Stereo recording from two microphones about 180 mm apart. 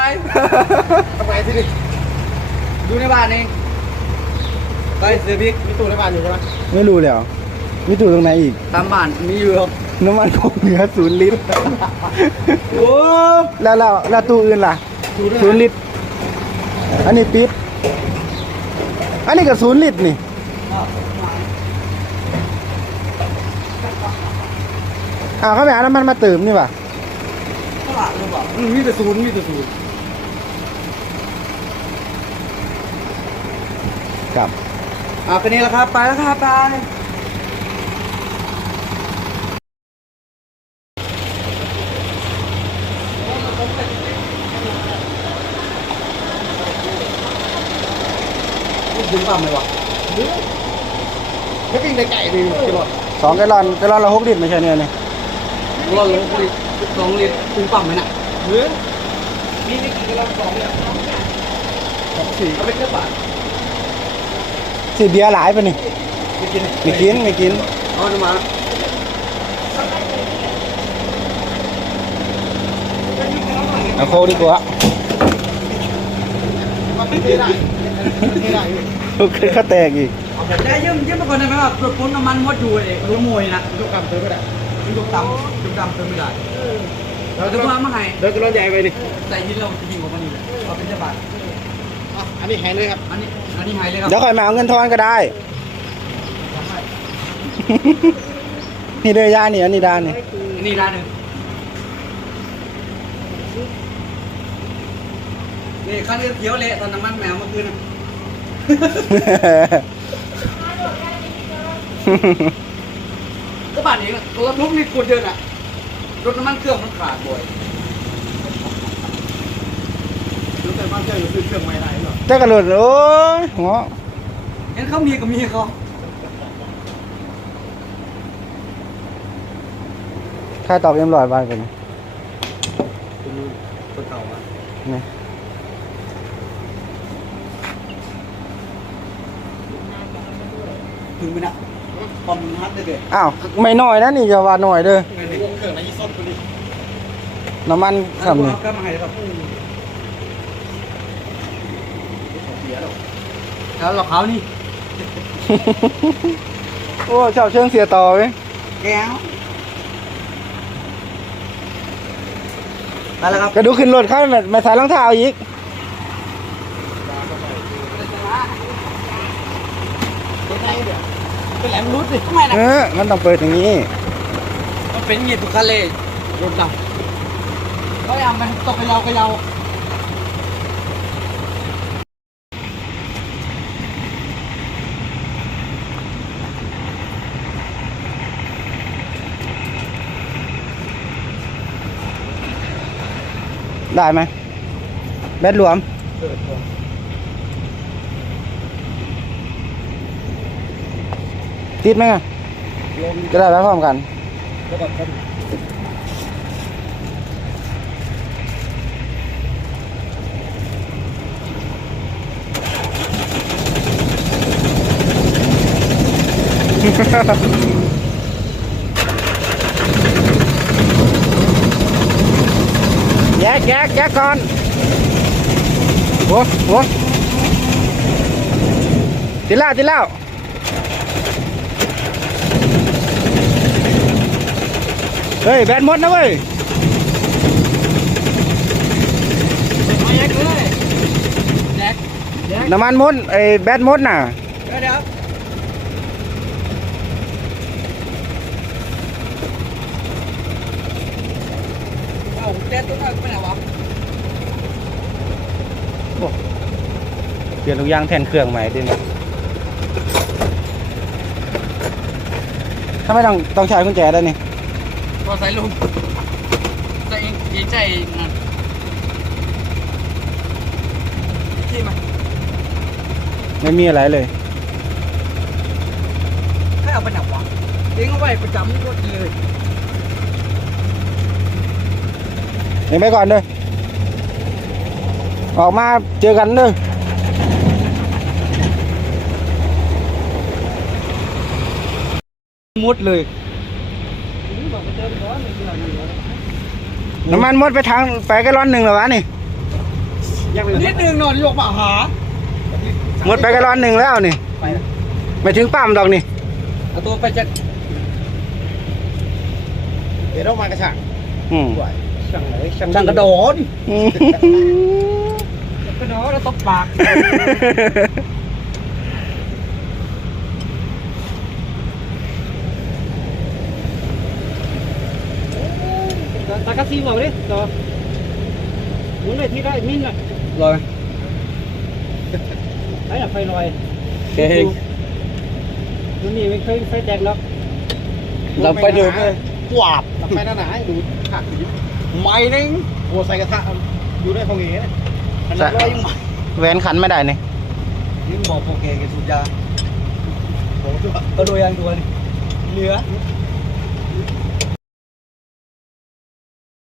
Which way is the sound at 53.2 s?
15° right (ahead or behind).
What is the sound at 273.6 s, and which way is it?
Speech, 30° right (ahead or behind).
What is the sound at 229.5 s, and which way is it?
Speech, 20° right (ahead or behind).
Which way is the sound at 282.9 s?
30° right (ahead or behind).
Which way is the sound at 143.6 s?
25° right (ahead or behind).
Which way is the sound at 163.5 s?
20° right (ahead or behind).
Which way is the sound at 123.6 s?
Centre (ahead or behind).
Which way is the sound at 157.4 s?
30° right (ahead or behind).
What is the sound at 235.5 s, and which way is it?
Speech, 25° right (ahead or behind).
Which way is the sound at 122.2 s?
20° right (ahead or behind).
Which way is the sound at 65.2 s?
20° right (ahead or behind).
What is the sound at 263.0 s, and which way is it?
Speech, 20° right (ahead or behind).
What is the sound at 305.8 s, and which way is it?
Speech, 5° right (ahead or behind).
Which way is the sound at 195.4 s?
10° left (ahead or behind).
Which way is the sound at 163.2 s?
5° right (ahead or behind).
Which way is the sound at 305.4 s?
20° right (ahead or behind).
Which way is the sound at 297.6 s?
5° right (ahead or behind).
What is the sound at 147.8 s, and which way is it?
Speech, 25° right (ahead or behind).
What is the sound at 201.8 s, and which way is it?
Speech, 20° right (ahead or behind).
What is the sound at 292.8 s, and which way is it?
Speech, 35° right (ahead or behind).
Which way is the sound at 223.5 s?
25° right (ahead or behind).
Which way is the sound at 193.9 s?
20° right (ahead or behind).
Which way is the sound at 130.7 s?
Centre (ahead or behind).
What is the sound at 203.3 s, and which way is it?
Speech, 30° right (ahead or behind).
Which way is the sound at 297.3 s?
20° right (ahead or behind).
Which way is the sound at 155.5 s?
15° right (ahead or behind).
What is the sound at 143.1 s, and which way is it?
Speech, 10° right (ahead or behind).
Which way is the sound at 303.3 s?
10° right (ahead or behind).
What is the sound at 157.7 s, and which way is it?
Speech, 15° right (ahead or behind).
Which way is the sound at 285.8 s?
20° right (ahead or behind).